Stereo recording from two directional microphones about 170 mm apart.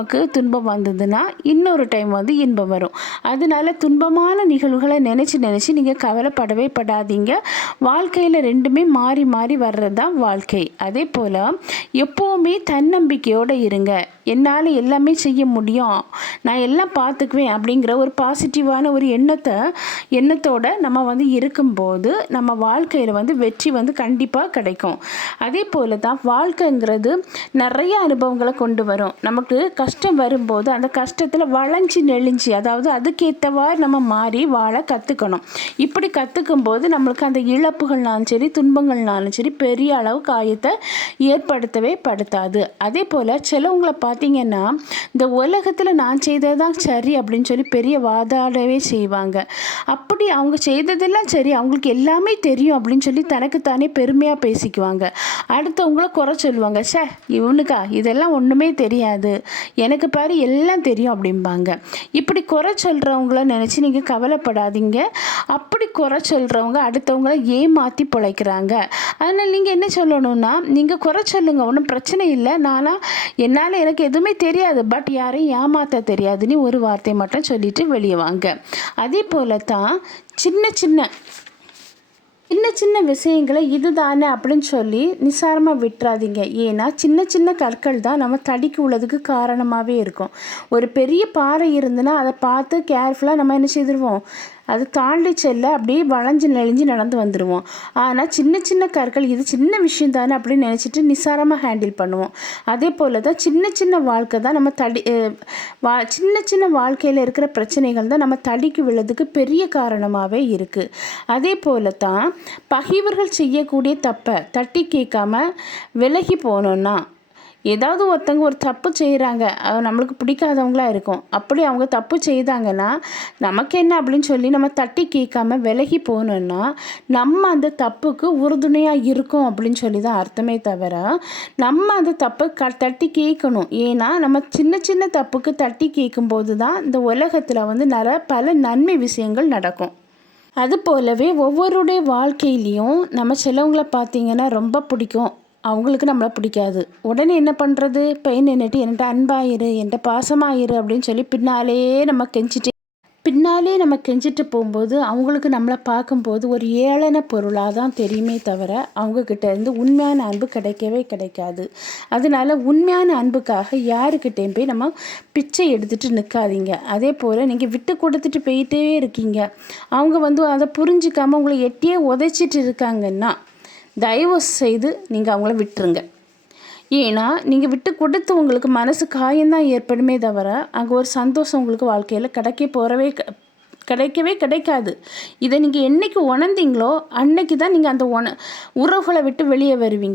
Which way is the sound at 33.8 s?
30° left (ahead or behind).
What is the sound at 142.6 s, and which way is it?
A woman's voice, 30° left (ahead or behind).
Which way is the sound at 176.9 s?
30° left (ahead or behind).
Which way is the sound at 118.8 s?
30° left (ahead or behind).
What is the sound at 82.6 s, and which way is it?
Speech, 25° left (ahead or behind).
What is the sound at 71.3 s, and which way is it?
A woman's voice, 55° left (ahead or behind).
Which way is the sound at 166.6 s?
30° left (ahead or behind).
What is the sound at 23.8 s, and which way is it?
A woman's voice, 45° left (ahead or behind).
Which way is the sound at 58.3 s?
35° left (ahead or behind).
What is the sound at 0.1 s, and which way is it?
A woman's voice, 50° left (ahead or behind).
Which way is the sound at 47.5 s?
40° left (ahead or behind).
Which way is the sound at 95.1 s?
30° left (ahead or behind).